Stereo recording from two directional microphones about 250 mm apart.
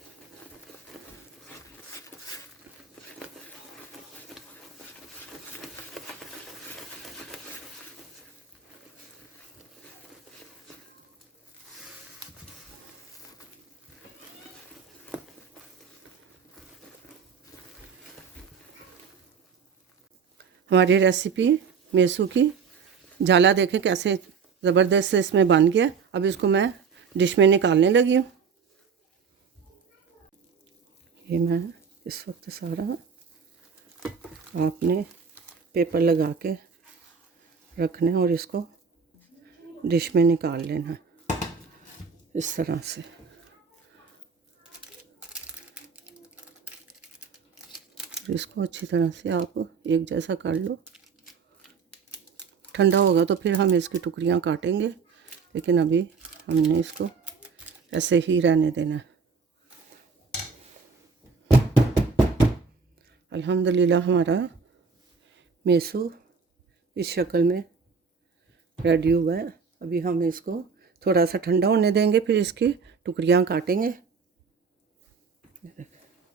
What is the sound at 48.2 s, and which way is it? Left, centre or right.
Speech, right.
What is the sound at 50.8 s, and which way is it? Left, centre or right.
Crumpling, centre.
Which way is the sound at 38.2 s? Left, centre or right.
Right.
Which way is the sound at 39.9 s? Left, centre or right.
Right.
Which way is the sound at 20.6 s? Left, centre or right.
Right.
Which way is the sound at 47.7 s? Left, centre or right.
Centre.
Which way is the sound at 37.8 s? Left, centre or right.
Right.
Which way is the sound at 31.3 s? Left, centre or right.
Right.